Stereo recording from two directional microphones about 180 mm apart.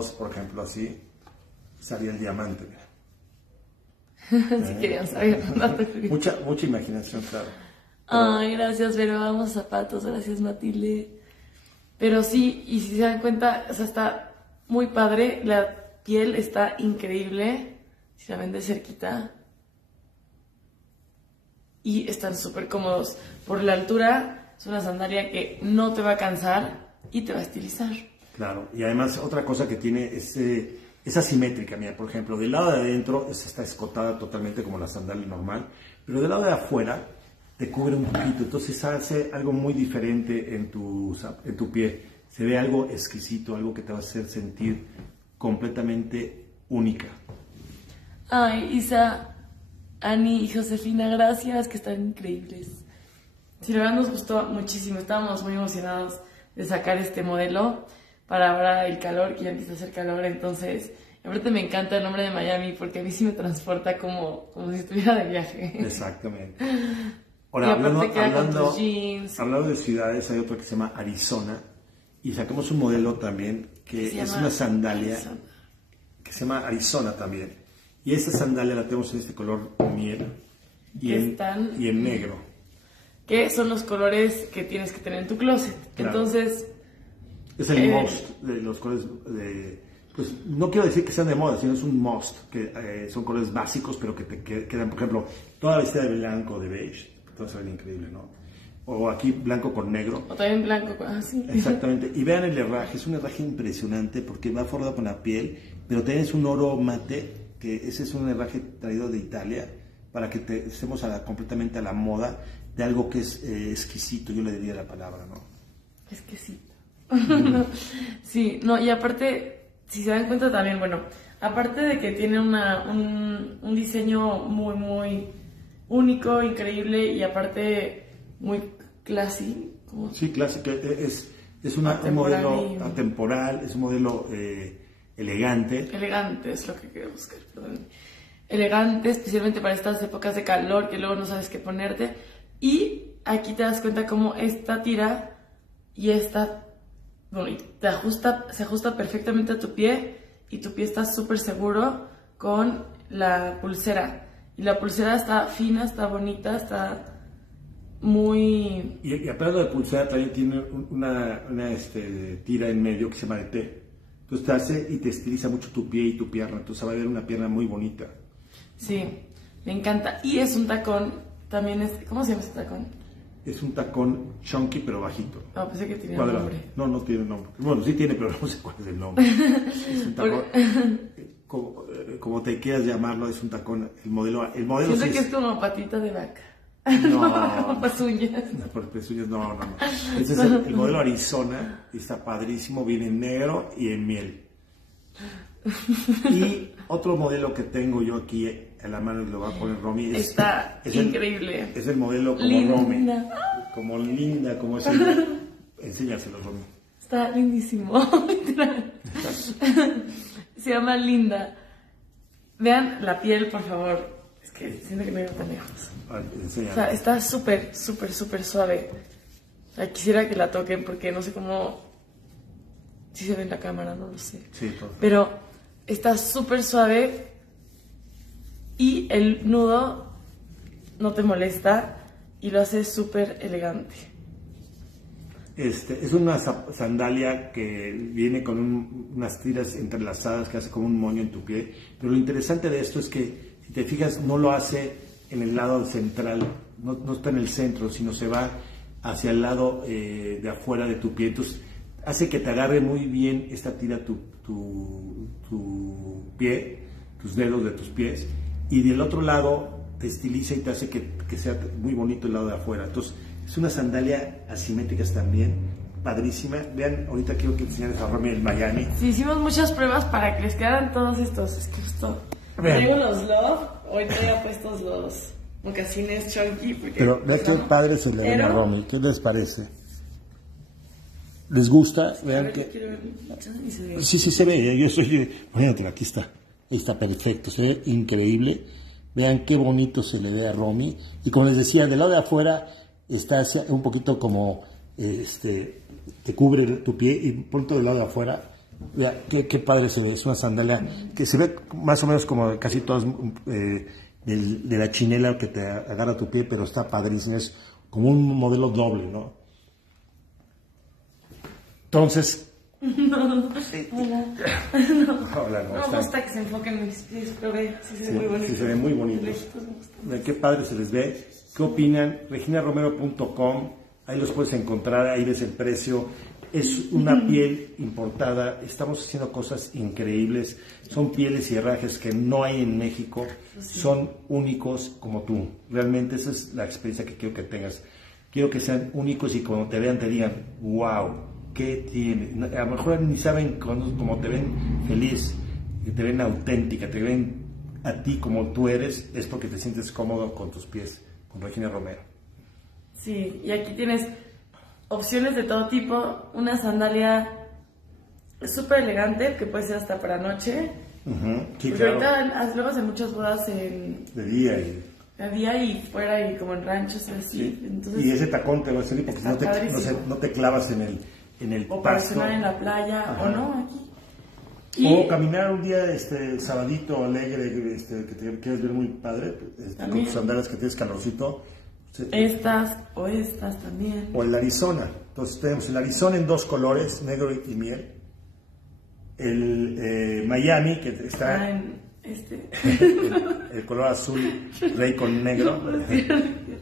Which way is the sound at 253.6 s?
5° right (ahead or behind).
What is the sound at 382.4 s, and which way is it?
A woman's voice, 5° right (ahead or behind).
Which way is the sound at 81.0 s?
5° right (ahead or behind).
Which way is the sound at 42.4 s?
10° right (ahead or behind).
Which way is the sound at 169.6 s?
Centre (ahead or behind).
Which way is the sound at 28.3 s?
10° right (ahead or behind).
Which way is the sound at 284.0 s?
30° right (ahead or behind).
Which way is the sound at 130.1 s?
10° right (ahead or behind).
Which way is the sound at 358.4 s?
10° right (ahead or behind).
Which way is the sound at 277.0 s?
25° right (ahead or behind).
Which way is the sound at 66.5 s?
Centre (ahead or behind).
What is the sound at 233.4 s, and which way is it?
Speech, centre (ahead or behind).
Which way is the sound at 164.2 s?
5° right (ahead or behind).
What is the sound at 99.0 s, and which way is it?
Speech, 5° right (ahead or behind).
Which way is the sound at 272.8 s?
35° right (ahead or behind).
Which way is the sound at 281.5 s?
30° right (ahead or behind).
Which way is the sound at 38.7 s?
10° right (ahead or behind).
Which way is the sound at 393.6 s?
15° right (ahead or behind).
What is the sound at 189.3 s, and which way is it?
A man's voice, centre (ahead or behind).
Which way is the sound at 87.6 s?
5° right (ahead or behind).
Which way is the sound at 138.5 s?
5° right (ahead or behind).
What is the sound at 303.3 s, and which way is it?
Speech, 15° right (ahead or behind).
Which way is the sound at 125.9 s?
10° right (ahead or behind).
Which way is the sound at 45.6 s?
Centre (ahead or behind).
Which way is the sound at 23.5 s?
Centre (ahead or behind).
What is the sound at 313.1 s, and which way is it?
A man's voice, 10° right (ahead or behind).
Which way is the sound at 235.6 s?
10° right (ahead or behind).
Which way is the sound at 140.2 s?
5° right (ahead or behind).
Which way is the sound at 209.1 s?
Centre (ahead or behind).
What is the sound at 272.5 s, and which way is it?
A woman's voice, 10° right (ahead or behind).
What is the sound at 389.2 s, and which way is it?
A man's voice, 15° right (ahead or behind).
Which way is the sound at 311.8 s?
5° left (ahead or behind).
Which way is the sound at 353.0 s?
10° right (ahead or behind).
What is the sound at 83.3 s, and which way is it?
Speech, centre (ahead or behind).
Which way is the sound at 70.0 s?
10° right (ahead or behind).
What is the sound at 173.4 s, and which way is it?
A man's voice, 10° right (ahead or behind).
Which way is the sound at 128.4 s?
Centre (ahead or behind).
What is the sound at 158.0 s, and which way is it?
A man's voice, 5° right (ahead or behind).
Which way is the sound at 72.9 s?
Centre (ahead or behind).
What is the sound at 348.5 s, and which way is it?
A man's voice, 5° right (ahead or behind).